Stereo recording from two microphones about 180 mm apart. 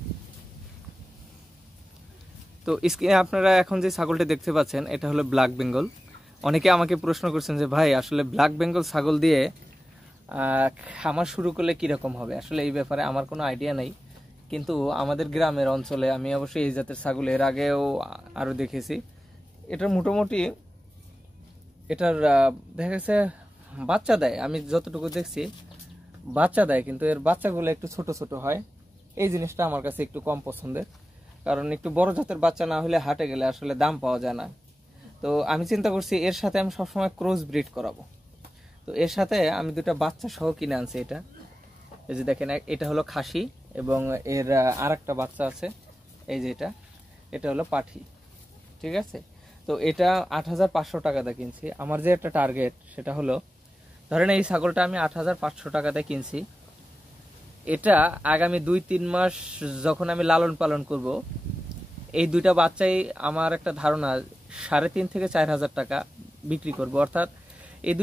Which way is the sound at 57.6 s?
10° right (ahead or behind).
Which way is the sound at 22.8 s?
5° right (ahead or behind).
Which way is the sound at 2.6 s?
5° right (ahead or behind).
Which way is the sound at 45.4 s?
5° right (ahead or behind).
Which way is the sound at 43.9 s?
15° right (ahead or behind).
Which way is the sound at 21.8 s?
5° right (ahead or behind).